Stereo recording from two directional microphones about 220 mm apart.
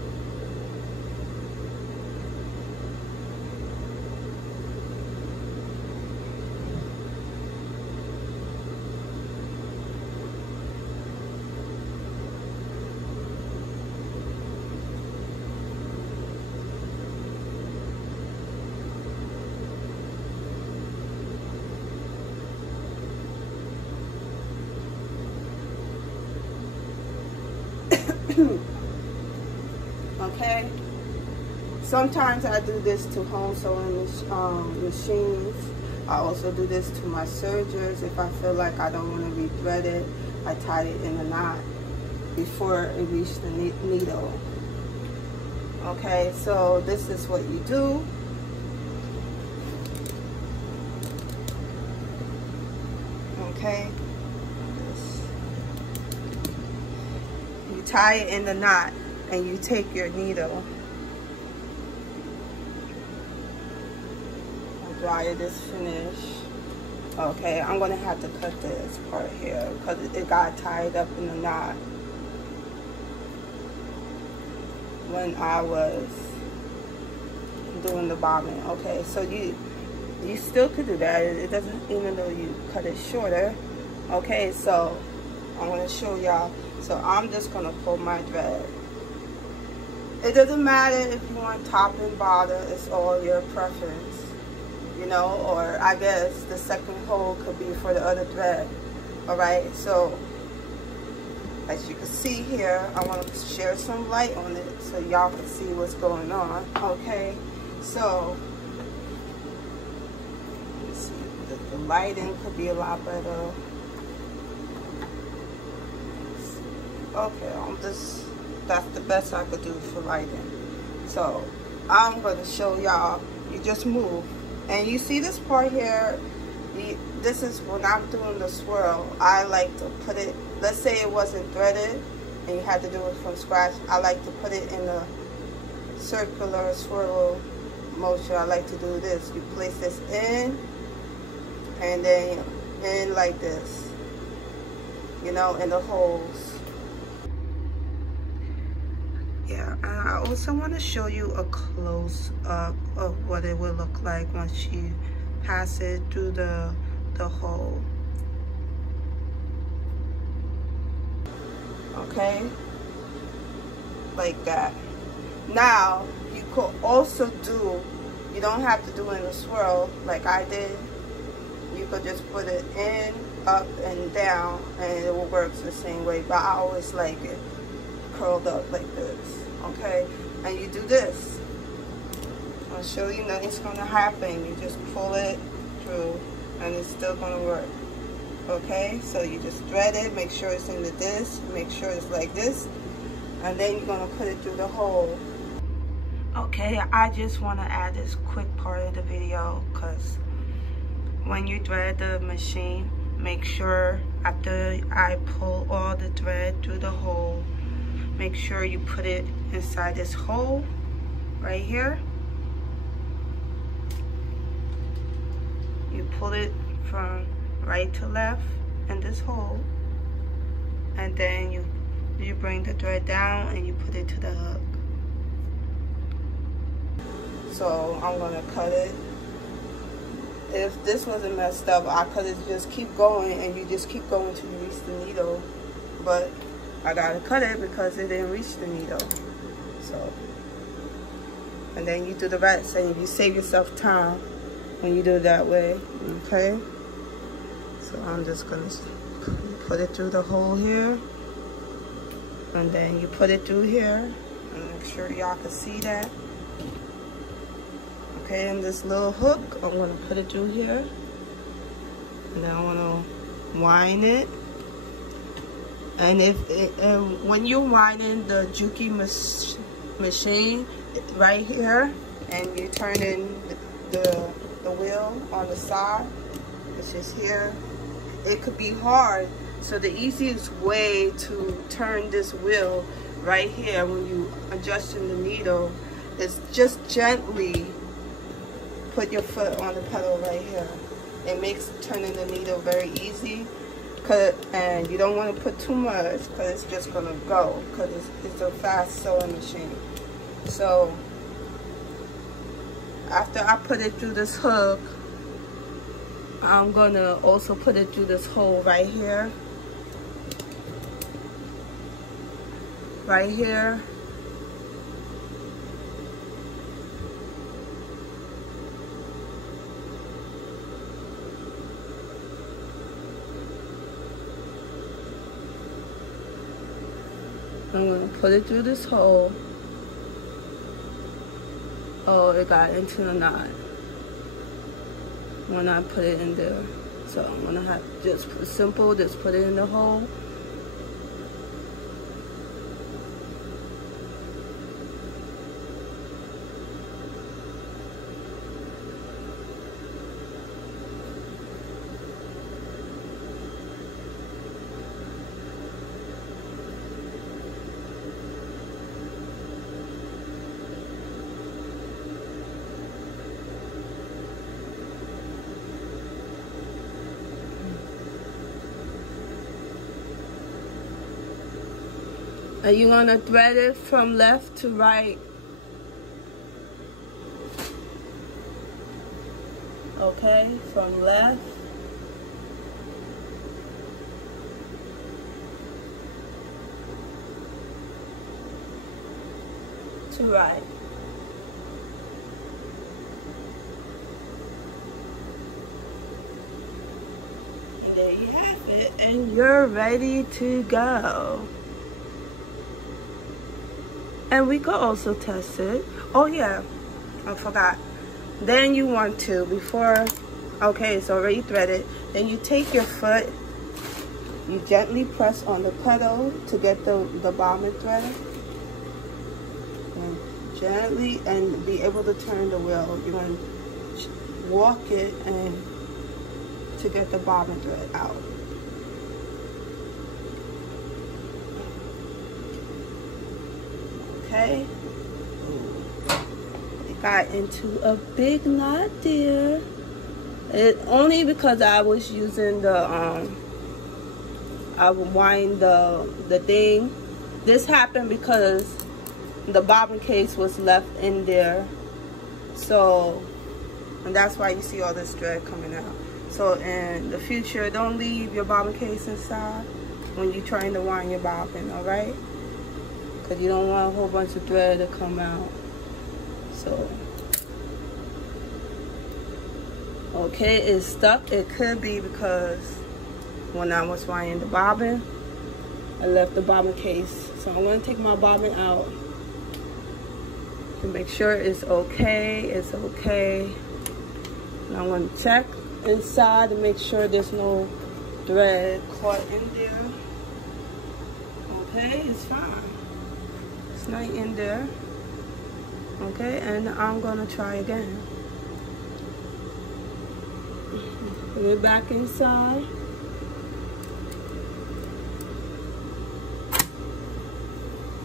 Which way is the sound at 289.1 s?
Centre (ahead or behind).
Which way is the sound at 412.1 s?
25° left (ahead or behind).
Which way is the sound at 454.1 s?
15° left (ahead or behind).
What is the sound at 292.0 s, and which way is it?
Speech, centre (ahead or behind).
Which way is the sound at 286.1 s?
Centre (ahead or behind).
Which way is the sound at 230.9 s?
15° left (ahead or behind).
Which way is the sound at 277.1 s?
15° right (ahead or behind).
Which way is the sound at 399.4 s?
5° right (ahead or behind).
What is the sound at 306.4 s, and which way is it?
Speech, 45° left (ahead or behind).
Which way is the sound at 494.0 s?
Centre (ahead or behind).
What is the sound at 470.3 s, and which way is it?
Speech, 25° left (ahead or behind).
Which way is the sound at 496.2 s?
5° right (ahead or behind).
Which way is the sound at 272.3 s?
Centre (ahead or behind).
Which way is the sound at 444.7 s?
30° left (ahead or behind).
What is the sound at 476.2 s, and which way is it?
Speech, 30° right (ahead or behind).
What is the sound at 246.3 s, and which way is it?
Speech, 15° right (ahead or behind).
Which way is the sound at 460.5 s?
5° left (ahead or behind).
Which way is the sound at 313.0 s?
15° left (ahead or behind).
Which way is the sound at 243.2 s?
90° left.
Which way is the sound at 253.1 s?
40° left (ahead or behind).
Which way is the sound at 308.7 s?
25° left (ahead or behind).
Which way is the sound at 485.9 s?
20° right (ahead or behind).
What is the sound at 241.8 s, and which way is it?
Speech, 15° left (ahead or behind).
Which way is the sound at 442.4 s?
5° left (ahead or behind).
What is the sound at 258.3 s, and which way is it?
A woman's voice, 10° left (ahead or behind).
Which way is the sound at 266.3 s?
90° left.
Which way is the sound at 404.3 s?
Centre (ahead or behind).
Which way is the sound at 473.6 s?
5° left (ahead or behind).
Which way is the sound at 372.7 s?
40° left (ahead or behind).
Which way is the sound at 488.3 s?
15° right (ahead or behind).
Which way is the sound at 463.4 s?
25° left (ahead or behind).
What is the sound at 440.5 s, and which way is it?
A woman's voice, 30° left (ahead or behind).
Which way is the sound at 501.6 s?
30° right (ahead or behind).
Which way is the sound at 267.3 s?
25° left (ahead or behind).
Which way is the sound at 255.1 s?
10° left (ahead or behind).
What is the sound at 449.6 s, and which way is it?
A woman's voice, 30° left (ahead or behind).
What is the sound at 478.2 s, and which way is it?
Speech, 30° right (ahead or behind).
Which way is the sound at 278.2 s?
15° right (ahead or behind).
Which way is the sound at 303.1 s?
10° left (ahead or behind).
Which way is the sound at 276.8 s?
15° right (ahead or behind).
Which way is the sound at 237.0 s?
10° left (ahead or behind).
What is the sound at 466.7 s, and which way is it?
Speech, 40° left (ahead or behind).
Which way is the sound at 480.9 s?
5° left (ahead or behind).